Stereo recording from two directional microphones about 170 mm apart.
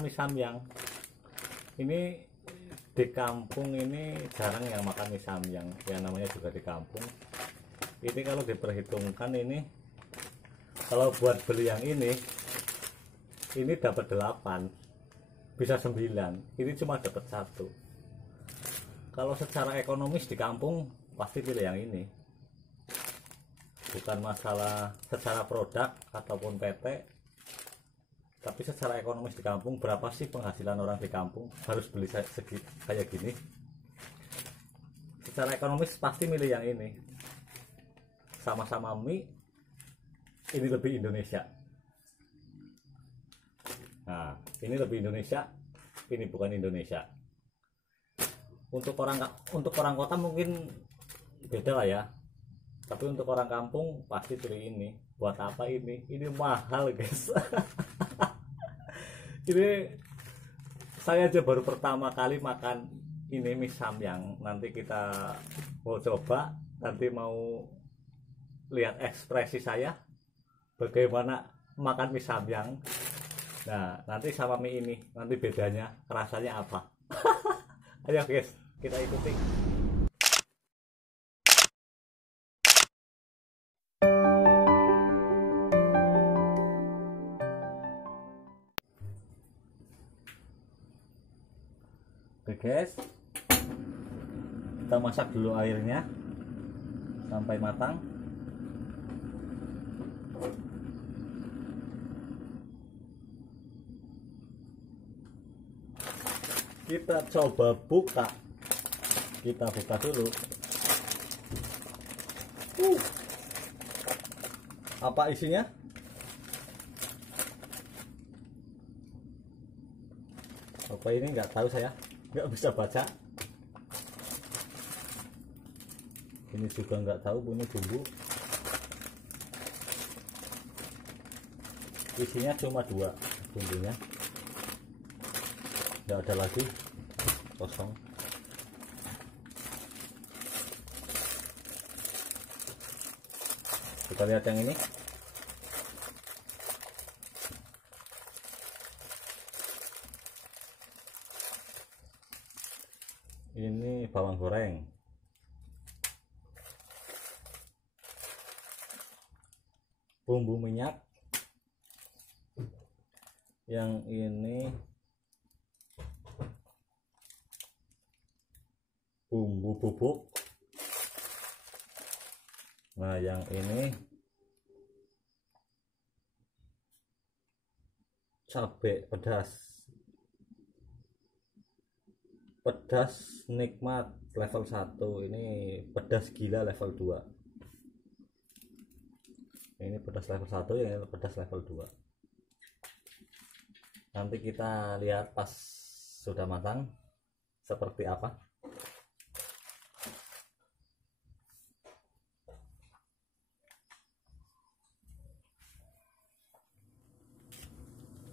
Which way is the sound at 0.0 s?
10° right (ahead or behind).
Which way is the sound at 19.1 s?
5° right (ahead or behind).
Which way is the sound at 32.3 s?
Centre (ahead or behind).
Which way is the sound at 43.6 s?
5° right (ahead or behind).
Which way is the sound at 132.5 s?
15° right (ahead or behind).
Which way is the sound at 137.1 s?
10° right (ahead or behind).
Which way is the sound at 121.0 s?
25° right (ahead or behind).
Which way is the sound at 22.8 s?
Centre (ahead or behind).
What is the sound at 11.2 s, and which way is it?
Speech, 5° right (ahead or behind).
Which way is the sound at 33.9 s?
Centre (ahead or behind).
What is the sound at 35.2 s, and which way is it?
Speech, 5° right (ahead or behind).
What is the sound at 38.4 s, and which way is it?
Speech, 10° right (ahead or behind).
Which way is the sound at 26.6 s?
10° right (ahead or behind).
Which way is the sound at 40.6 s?
15° right (ahead or behind).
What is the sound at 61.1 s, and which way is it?
Speech, 5° right (ahead or behind).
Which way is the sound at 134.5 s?
10° right (ahead or behind).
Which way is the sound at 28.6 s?
10° right (ahead or behind).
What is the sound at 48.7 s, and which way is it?
Speech, 10° right (ahead or behind).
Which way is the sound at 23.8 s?
Centre (ahead or behind).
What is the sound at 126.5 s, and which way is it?
Speech, 15° right (ahead or behind).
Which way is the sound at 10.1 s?
10° right (ahead or behind).